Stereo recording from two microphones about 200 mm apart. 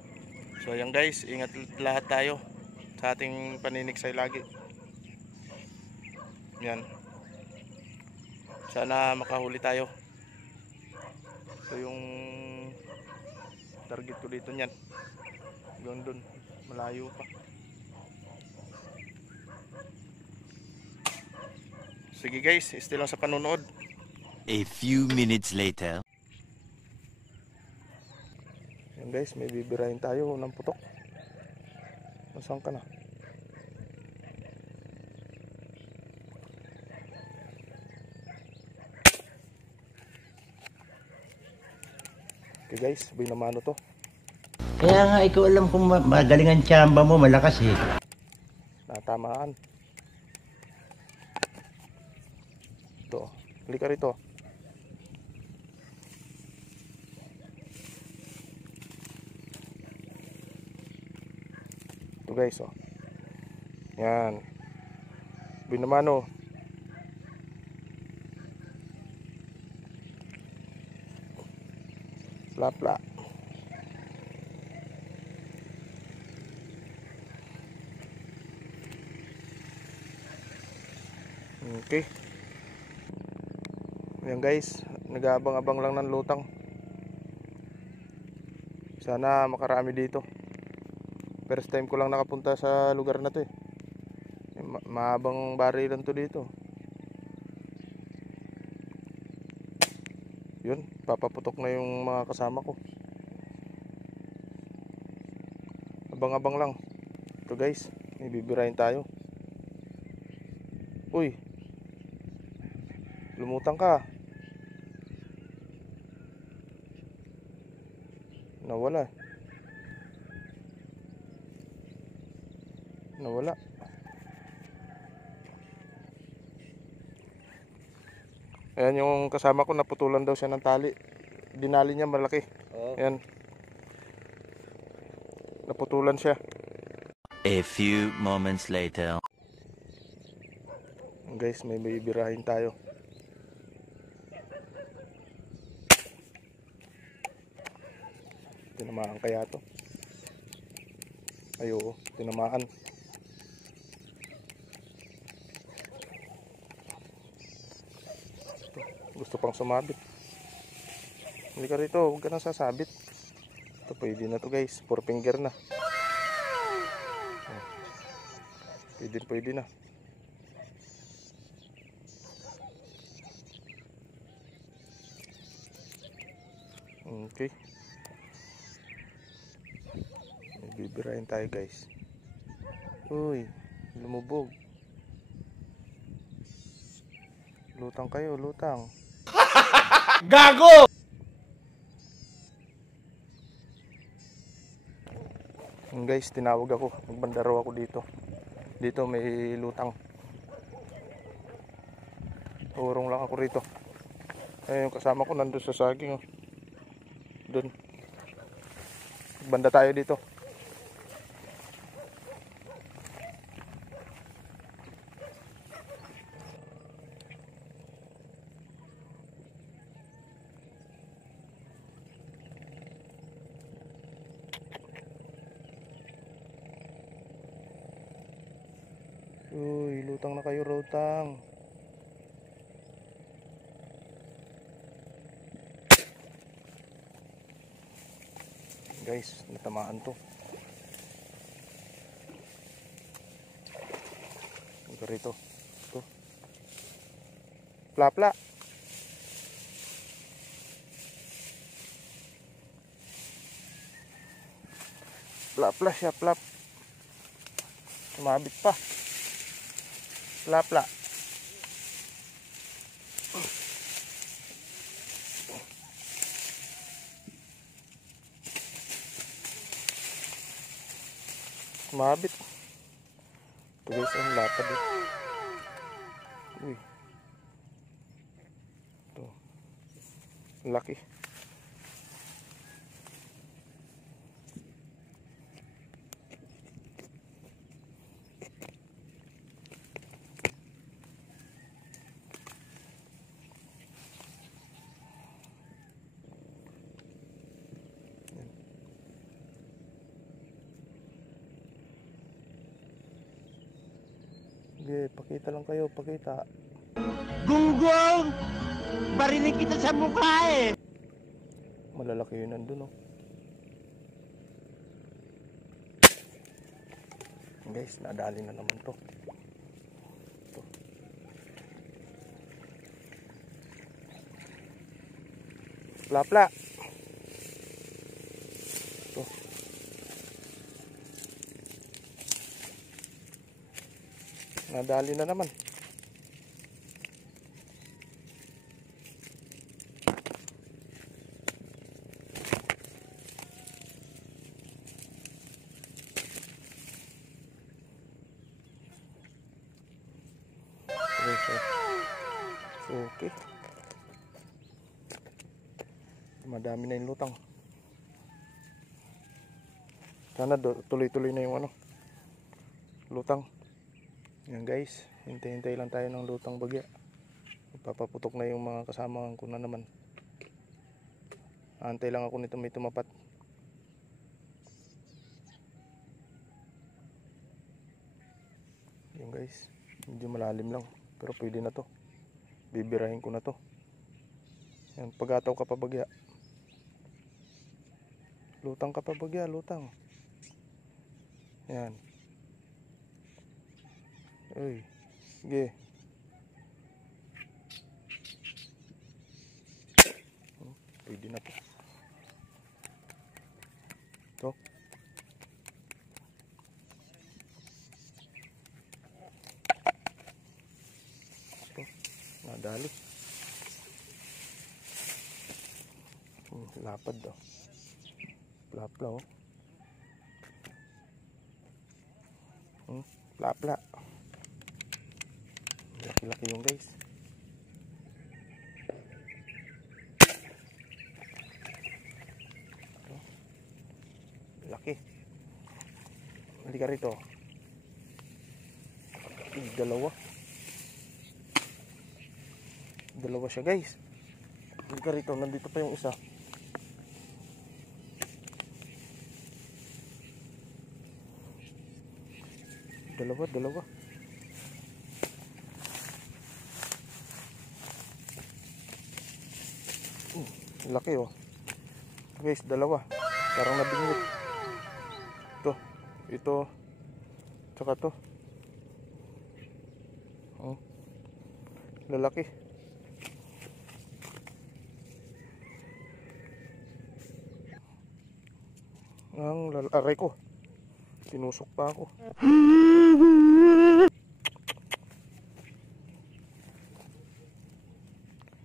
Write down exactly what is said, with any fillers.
So ayan guys, ingat lahat tayo sa ating paniniksay lagi. Yan. Sana makahuli tayo. Ito yung target ko dito niyan. Hanggang dun, malayo pa. Sige guys, stay lang sa panonood. A few minutes later. Yan guys, may bibirahin tayo ng putok. Nasaan ka na? Okay guys, binamano to. Kaya nga ikaw alam kung magaling ang tsamba mo, malakas eh. Natamaan. Ito, halika rito. Ito guys, oh. Yan. Binamano. Lapla. Okay. Ayan guys, nag-aabang-abang lang ng lutang. Sana makarami dito. First time ko lang nakapunta sa lugar na to eh. Ma mahabang barilan to dito. Yun, papaputok na yung mga kasama ko. Abang-abang lang. Ito guys, may bibirahin tayo. Uy, lumutang ka. Nawala. Nawala. Ayan yung kasama ko, naputulan daw siya ng tali. Dinali niya malaki. Oh. Ayan. Naputulan siya. A few moments later. Guys, may bibirahin tayo. Tinamaan kaya to? Ay oo, tinamaan. Gusto pang sumabit. Hindi ka rito, huwag ka nang sasabit. Ito pwede na to guys, four finger na. Pwede pwede na. Okay. Bibirahin tayo guys. Uy, lumubog. Lutang kayo, lutang. Gago! Guys, tinawag ako. Nagbandaro ako dito. Dito may lutang. Urong lang ako rito. Ayun, yung kasama ko nandun sa saging. Oh. Doon. Banda tayo dito. Uy, lutang na kayo, lutang. Guys, natamaan to. Ito rito. Ito. Plapla. Plap lah siya, plap. Sumabit pa. Plap la. Sumabit. Ito guys, ang lapad eh. Uy. Ito. Laki. Sige, pakita lang kayo, pakita. Gunggong! Barinig kita sa mukha eh! Malalaki yun nandun, oh. Guys, nadali na naman to. Ito. Plapla! Ito. Nadali na naman. Okay. Madami na yung lutang. Sana tuloy-tuloy na yung ano, lutang. Yan guys, hintay-hintay lang tayo ng lutang bagya. Papaputok na yung mga kasama ko na naman. Antay lang ako nito may tumapat. Yan guys, medyo malalim lang, pero pwede na to. Bibirahin ko na to. Yan, pag-ataw ka pa bagya. Lutang ka pa bagya, lutang. Yan. Uy, sige. Hmm, pwede na po. Ito. Ito. Nadali. Hmm, lapad daw. Plapla, oh. Hmm, plapla. Laki-laki yung guys. Ito. Laki. Halika rito. Ay, dalawa. Dalawa siya guys. Halika rito. Nandito pa yung isa. Dalawa, dalawa. Uh, laki oh. Guys, dalawa. Parang nabingit. Ito, ito. Tsaka to. Oh. Lalaki. Ang lalaray ko. Tinusok pa ako.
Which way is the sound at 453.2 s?
15° left (ahead or behind).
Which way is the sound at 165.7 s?
Centre (ahead or behind).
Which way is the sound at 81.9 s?
Centre (ahead or behind).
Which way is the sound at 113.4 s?
5° left (ahead or behind).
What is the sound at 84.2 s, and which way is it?
Speech, 5° left (ahead or behind).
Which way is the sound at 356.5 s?
15° left (ahead or behind).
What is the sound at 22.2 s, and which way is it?
Speech, centre (ahead or behind).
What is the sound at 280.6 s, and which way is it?
Speech, 5° left (ahead or behind).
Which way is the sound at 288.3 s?
20° left (ahead or behind).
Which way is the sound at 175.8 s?
65° left (ahead or behind).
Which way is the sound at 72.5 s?
20° left (ahead or behind).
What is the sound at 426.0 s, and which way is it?
Speech, 10° left (ahead or behind).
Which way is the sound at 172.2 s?
55° left (ahead or behind).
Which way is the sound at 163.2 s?
50° left (ahead or behind).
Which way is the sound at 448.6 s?
20° left (ahead or behind).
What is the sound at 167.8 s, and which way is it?
Music, 55° left (ahead or behind).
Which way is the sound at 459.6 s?
50° left (ahead or behind).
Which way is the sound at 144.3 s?
55° left (ahead or behind).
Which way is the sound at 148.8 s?
5° left (ahead or behind).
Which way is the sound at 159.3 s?
5° left (ahead or behind).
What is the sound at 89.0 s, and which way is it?
Speech, centre (ahead or behind).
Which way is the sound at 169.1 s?
15° left (ahead or behind).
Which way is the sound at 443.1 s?
10° left (ahead or behind).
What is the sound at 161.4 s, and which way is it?
Speech, 10° left (ahead or behind).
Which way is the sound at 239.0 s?
Centre (ahead or behind).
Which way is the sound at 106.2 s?
Centre (ahead or behind).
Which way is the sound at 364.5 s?
Centre (ahead or behind).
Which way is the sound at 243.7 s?
15° right (ahead or behind).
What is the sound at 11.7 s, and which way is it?
Bow-wow, 5° left (ahead or behind).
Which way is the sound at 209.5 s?
Centre (ahead or behind).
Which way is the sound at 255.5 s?
Centre (ahead or behind).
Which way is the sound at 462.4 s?
10° left (ahead or behind).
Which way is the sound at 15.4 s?
15° left (ahead or behind).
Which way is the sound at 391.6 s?
5° left (ahead or behind).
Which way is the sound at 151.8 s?
5° right (ahead or behind).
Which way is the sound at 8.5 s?
5° left (ahead or behind).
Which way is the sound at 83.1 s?
50° left (ahead or behind).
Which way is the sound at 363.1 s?
5° left (ahead or behind).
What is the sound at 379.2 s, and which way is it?
Speech, 10° left (ahead or behind).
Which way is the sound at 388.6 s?
5° left (ahead or behind).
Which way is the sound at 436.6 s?
10° left (ahead or behind).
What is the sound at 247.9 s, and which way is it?
Speech, 10° left (ahead or behind).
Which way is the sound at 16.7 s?
10° left (ahead or behind).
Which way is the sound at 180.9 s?
5° left (ahead or behind).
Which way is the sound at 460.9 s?
15° left (ahead or behind).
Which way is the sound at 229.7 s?
5° right (ahead or behind).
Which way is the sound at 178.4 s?
55° left (ahead or behind).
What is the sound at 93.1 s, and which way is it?
Speech, 20° left (ahead or behind).